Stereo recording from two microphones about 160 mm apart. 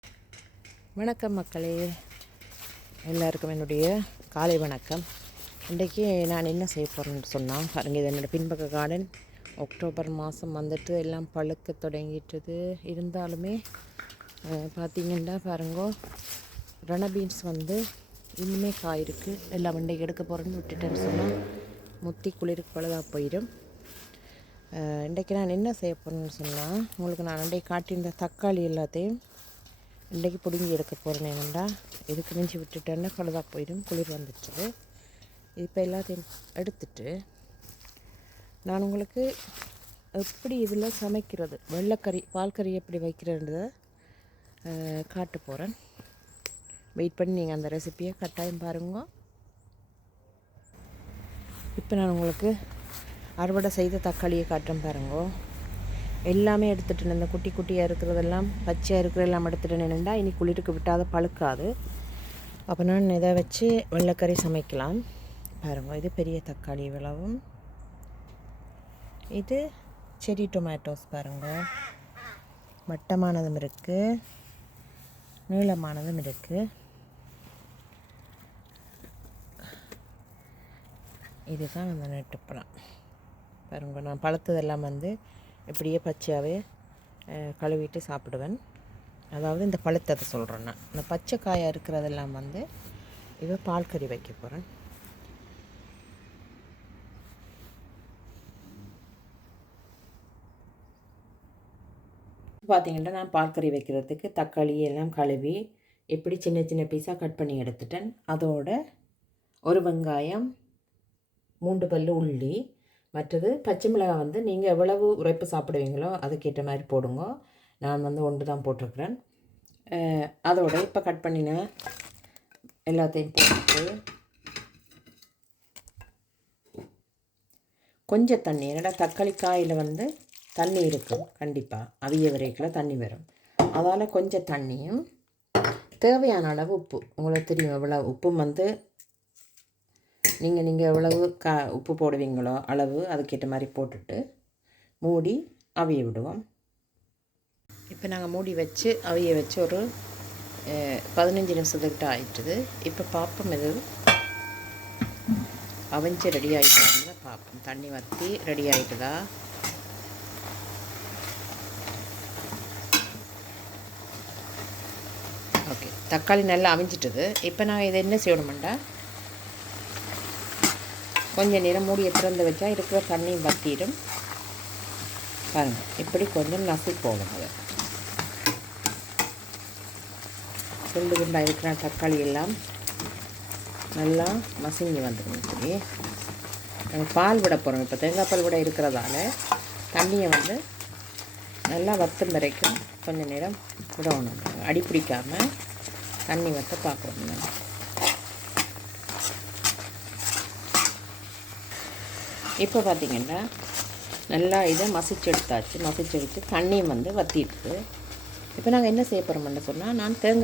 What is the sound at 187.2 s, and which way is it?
Speech, 10° right (ahead or behind).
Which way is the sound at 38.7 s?
5° left (ahead or behind).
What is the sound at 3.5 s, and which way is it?
Speech, 5° left (ahead or behind).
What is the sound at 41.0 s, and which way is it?
Speech, 10° right (ahead or behind).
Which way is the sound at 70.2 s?
5° left (ahead or behind).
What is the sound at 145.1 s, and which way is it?
Speech, 15° right (ahead or behind).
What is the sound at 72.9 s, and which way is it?
Speech, 15° left (ahead or behind).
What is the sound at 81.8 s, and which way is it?
Speech, centre (ahead or behind).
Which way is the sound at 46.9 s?
5° left (ahead or behind).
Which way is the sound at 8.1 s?
5° right (ahead or behind).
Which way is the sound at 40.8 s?
10° left (ahead or behind).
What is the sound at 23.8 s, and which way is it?
Speech, centre (ahead or behind).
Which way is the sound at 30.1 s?
Centre (ahead or behind).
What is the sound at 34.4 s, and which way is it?
Speech, 5° right (ahead or behind).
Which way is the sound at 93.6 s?
Centre (ahead or behind).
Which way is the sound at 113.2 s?
10° right (ahead or behind).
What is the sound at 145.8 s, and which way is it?
Speech, 5° right (ahead or behind).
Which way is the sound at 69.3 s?
Centre (ahead or behind).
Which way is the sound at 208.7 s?
10° right (ahead or behind).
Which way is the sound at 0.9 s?
Centre (ahead or behind).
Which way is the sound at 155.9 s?
10° left (ahead or behind).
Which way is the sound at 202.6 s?
5° right (ahead or behind).